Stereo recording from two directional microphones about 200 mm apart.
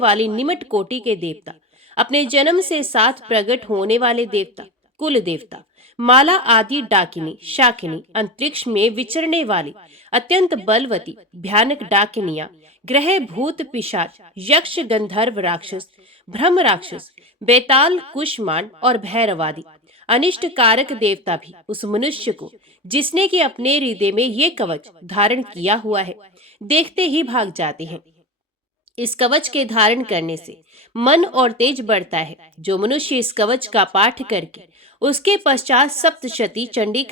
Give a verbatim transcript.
वाली निमट कोटि के देवता, अपने जन्म से साथ प्रकट होने वाले देवता, कुल देवता, माला आदि डाकिनी शाकिनी, अंतरिक्ष में विचरने वाली अत्यंत बलवती भयानक डाकिनियां, ग्रह भूत पिशाच, यक्ष गंधर्व राक्षस, ब्रह्म राक्षस, बेताल कुष्मांड और भैरवादि अनिष्ट कारक देवता भी उस मनुष्य को, जिसने कि अपने हृदय में ये कवच धारण किया हुआ है, देखते ही भाग जाते हैं। इस कवच के धारण करने से मन और तेज बढ़ता है। जो मनुष्य इस कवच का पाठ करके उसके पश्चात सप्तशती चंडी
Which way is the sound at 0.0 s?
30° right (ahead or behind).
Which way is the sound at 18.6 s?
30° right (ahead or behind).